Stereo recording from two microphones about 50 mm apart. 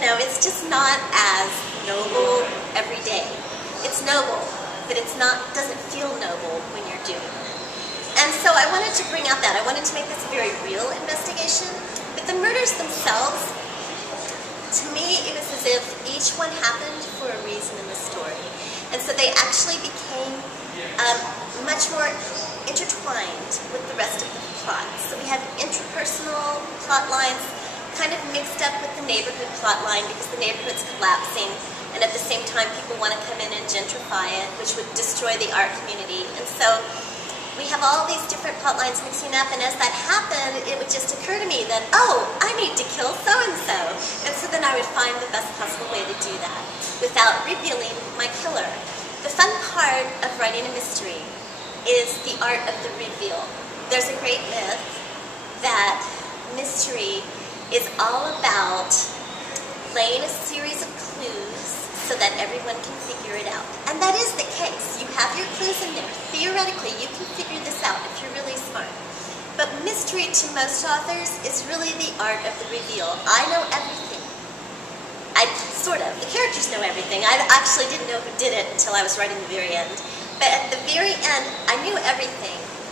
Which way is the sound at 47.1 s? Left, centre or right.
Centre.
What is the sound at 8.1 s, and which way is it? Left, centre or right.
A woman's voice, centre.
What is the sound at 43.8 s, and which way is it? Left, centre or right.
A woman's voice, centre.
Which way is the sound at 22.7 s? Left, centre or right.
Centre.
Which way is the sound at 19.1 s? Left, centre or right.
Centre.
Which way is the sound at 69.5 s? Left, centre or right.
Centre.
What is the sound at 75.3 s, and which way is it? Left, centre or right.
A woman's voice, centre.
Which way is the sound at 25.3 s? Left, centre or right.
Centre.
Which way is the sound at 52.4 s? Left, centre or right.
Centre.